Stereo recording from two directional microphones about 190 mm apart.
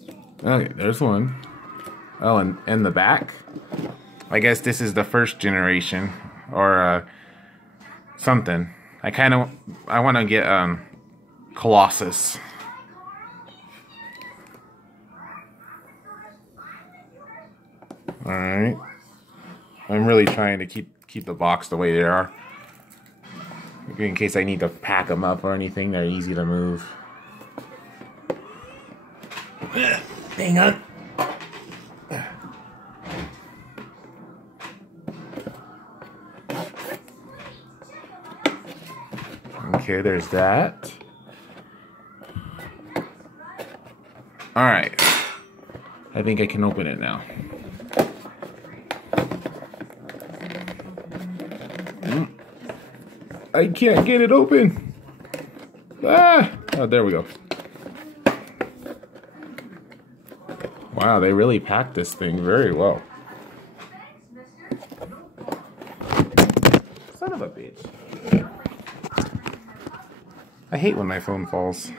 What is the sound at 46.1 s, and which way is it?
Speech, 35° left (ahead or behind).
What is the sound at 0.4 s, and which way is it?
Speech, 30° left (ahead or behind).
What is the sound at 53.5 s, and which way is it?
Speech, 35° left (ahead or behind).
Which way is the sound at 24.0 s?
5° right (ahead or behind).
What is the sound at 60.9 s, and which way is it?
Speech, 35° left (ahead or behind).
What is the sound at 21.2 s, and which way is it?
Speech, centre (ahead or behind).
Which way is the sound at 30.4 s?
30° right (ahead or behind).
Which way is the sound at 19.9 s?
10° left (ahead or behind).